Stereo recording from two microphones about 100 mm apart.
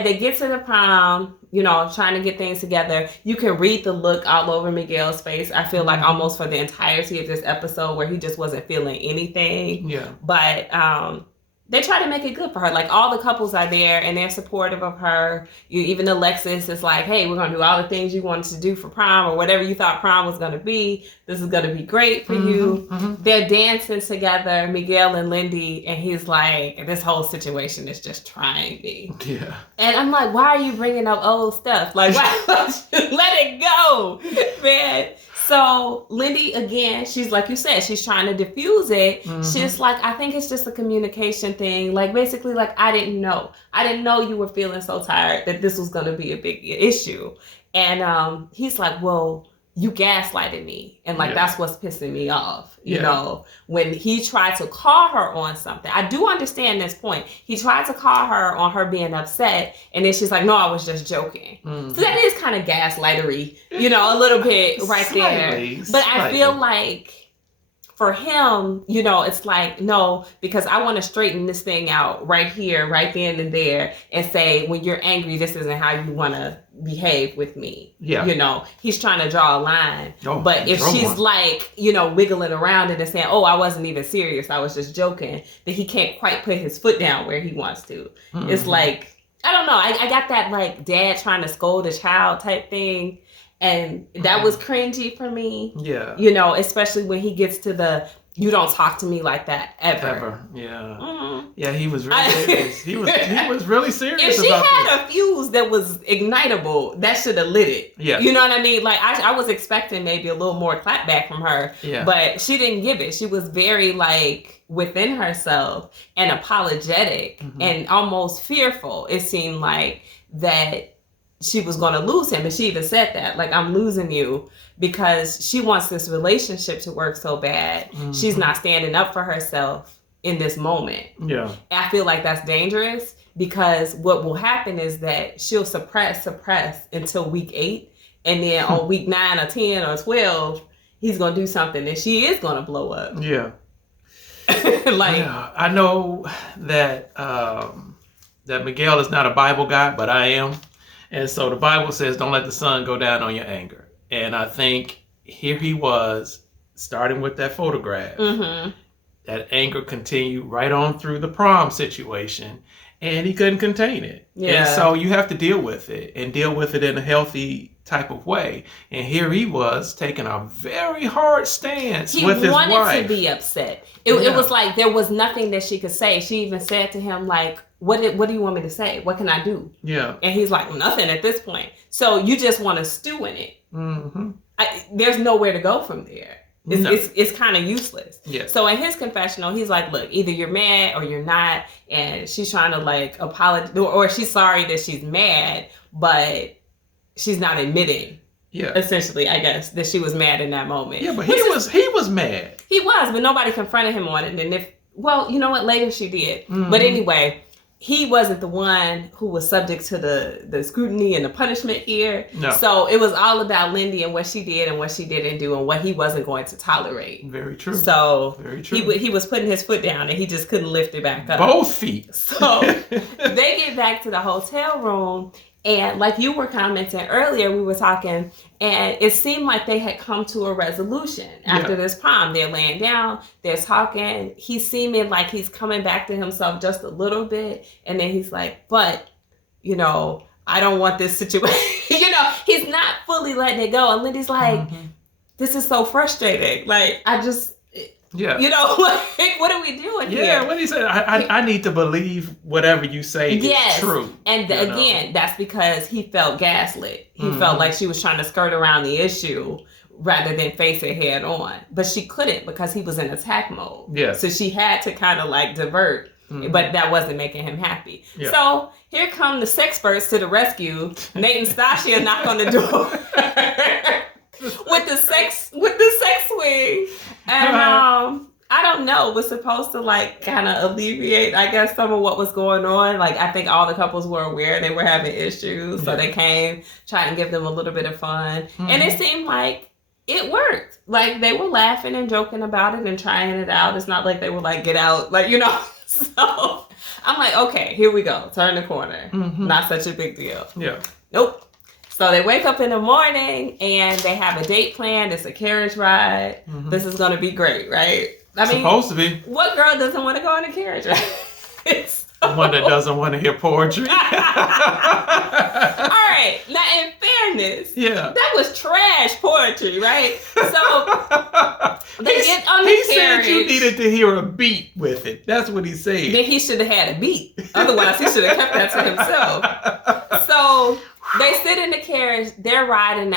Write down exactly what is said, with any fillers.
They get to the prom, you know, trying to get things together. You can read the look all over Miguel's face. I feel like almost for the entirety of this episode where he just wasn't feeling anything. Yeah. But um, they try to make it good for her. Like, all the couples are there and they're supportive of her. You, even Alexis is like, hey, we're going to do all the things you wanted to do for prom or whatever you thought prom was going to be. This is going to be great for mm-hmm, you. Mm-hmm. They're dancing together, Miguel and Lindy, and he's like, this whole situation is just trying me. Yeah. And I'm like, why are you bringing up old stuff? Like, why don't you let it go, man? So Lindy, again, she's like you said, she's trying to diffuse it. Mm-hmm. She's like, I think it's just a communication thing. Like, basically, like, I didn't know. I didn't know you were feeling so tired that this was going to be a big issue. And um, he's like, well, you gaslighted me. And, like, yeah. that's what's pissing me off. You yeah. know, when he tried to call her on something. I do understand this point. He tried to call her on her being upset. And then she's like, no, I was just joking. Mm-hmm. So that is kind of gaslightery, you know, a little bit right slightly, there. But slightly. I feel like for him, you know, it's like, no, because I want to straighten this thing out right here, right then and there, and say, when you're angry, this isn't how you want to behave with me. Yeah. You know, he's trying to draw a line. Oh, but if she's one. like, you know, wiggling around it and saying, oh, I wasn't even serious, I was just joking, then he can't quite put his foot down where he wants to. Mm-hmm. It's like, I don't know. I, I got that, like, dad trying to scold a child type thing. And that mm-hmm. was cringy for me. Yeah. You know, especially when he gets to the, you don't talk to me like that ever. Ever. Yeah. Mm-hmm. Yeah, he was really serious. He was he was really serious if about If she had this. a fuse that was ignitable, that should have lit it. Yeah. You know what I mean? Like, I, I was expecting maybe a little more clapback from her. Yeah. But she didn't give it. She was very, like, within herself and apologetic mm-hmm. and almost fearful, it seemed like, that she was going to lose him. And she even said that, like, I'm losing you because she wants this relationship to work so bad. Mm-hmm. She's not standing up for herself in this moment. Yeah. I feel like that's dangerous because what will happen is that she'll suppress, suppress until week eight. And then on week nine or ten or twelve, he's going to do something and she is going to blow up. Yeah. like, yeah. I know that, um, that Miguel is not a Bible guy, but I am. And so the Bible says, don't let the sun go down on your anger. And I think here he was, starting with that photograph. Mm-hmm. That anger continued right on through the prom situation. And he couldn't contain it. Yeah. And so you have to deal with it and deal with it in a healthy type of way. And here he was taking a very hard stance he with his wife. He wanted to be upset. It, yeah. it was like there was nothing that she could say. She even said to him, like, What did, what do you want me to say? What can I do? Yeah. And he's like, nothing at this point. So you just want to stew in it. Mm-hmm. I, there's nowhere to go from there. It's, no. it's, it's kind of useless. Yeah. So in his confessional, he's like, look, either you're mad or you're not. And she's trying to like apologize, or, or she's sorry that she's mad, but she's not admitting. Yeah. Essentially, I guess, that she was mad in that moment. Yeah, but he Which was is, he was mad. He was, but nobody confronted him on it. And if, well, you know what? Later she did. Mm-hmm. But anyway, he wasn't the one who was subject to the, the scrutiny and the punishment here. No. So it was all about Lindy and what she did and what she didn't do and what he wasn't going to tolerate. Very true. So Very true. He, he was putting his foot down and he just couldn't lift it back up. Both feet. So they get back to the hotel room, and like you were commenting earlier, we were talking, and it seemed like they had come to a resolution after yeah. this prom. They're laying down, they're talking. He's seeming like he's coming back to himself just a little bit. And then he's like, but, you know, I don't want this situation. You know, he's not fully letting it go. And Lindy's like, mm-hmm. this is so frustrating. Like, I just... Yeah. You know, like, what are we doing yeah, here? Yeah, when he said, I, I I need to believe whatever you say yes. is true. And the, again, know? that's because he felt gaslit. He mm-hmm. felt like she was trying to skirt around the issue rather than face it head on. But she couldn't because he was in attack mode. Yeah. So she had to kind of like divert. Mm-hmm. But that wasn't making him happy. Yeah. So here come the sexperts to the rescue. Nate and Stasia knock on the door. with the sex with the sex swing. And um I don't know, was supposed to like kind of alleviate, I guess, some of what was going on. Like, I think all the couples were aware they were having issues, so yeah. they came, tried to give them a little bit of fun. Mm-hmm. And it seemed like it worked. Like, they were laughing and joking about it and trying it out. It's not like they were like, get out, like, you know. So I'm like, okay, here we go. Turn the corner. Mm-hmm. Not such a big deal. Yeah. Nope. So they wake up in the morning and they have a date planned. It's a carriage ride. Mm-hmm. This is going to be great, right? I mean, supposed to be. What girl doesn't want to go on a carriage ride? So... One that doesn't want to hear poetry. All right. Now, in fairness, yeah, that was trash poetry, right? So they He's, get on the he carriage. He said you needed to hear a beat with it. That's what he said. Then he should have had a beat. Otherwise, he should have kept that to himself. So they sit in the carriage. They're riding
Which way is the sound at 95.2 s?
35° left (ahead or behind).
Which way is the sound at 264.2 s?
40° left (ahead or behind).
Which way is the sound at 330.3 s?
45° left (ahead or behind).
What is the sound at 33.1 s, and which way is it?
A woman's voice, 45° left (ahead or behind).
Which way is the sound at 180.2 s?
45° left (ahead or behind).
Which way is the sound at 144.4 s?
45° left (ahead or behind).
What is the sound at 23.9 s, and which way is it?
Speech, 40° left (ahead or behind).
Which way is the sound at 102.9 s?
Centre (ahead or behind).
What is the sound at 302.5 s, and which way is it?
A woman's voice, 50° left (ahead or behind).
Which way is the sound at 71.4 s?
45° left (ahead or behind).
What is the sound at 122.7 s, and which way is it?
Speech, 35° left (ahead or behind).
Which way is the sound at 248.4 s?
45° left (ahead or behind).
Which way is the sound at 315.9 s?
50° left (ahead or behind).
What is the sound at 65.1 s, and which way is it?
Speech, 35° left (ahead or behind).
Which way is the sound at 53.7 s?
45° left (ahead or behind).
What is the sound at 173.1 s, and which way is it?
Speech, 40° left (ahead or behind).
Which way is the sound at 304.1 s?
40° left (ahead or behind).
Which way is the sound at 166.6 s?
Centre (ahead or behind).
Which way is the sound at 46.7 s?
55° left (ahead or behind).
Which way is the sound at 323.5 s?
Centre (ahead or behind).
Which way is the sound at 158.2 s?
35° left (ahead or behind).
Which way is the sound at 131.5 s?
45° left (ahead or behind).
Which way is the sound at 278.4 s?
40° left (ahead or behind).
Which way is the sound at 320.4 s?
5° right (ahead or behind).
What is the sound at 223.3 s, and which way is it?
Speech, 45° left (ahead or behind).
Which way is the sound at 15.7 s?
50° left (ahead or behind).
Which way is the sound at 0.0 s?
40° left (ahead or behind).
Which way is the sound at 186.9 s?
55° left (ahead or behind).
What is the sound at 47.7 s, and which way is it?
Speech, 45° left (ahead or behind).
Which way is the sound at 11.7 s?
40° left (ahead or behind).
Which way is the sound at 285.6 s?
40° left (ahead or behind).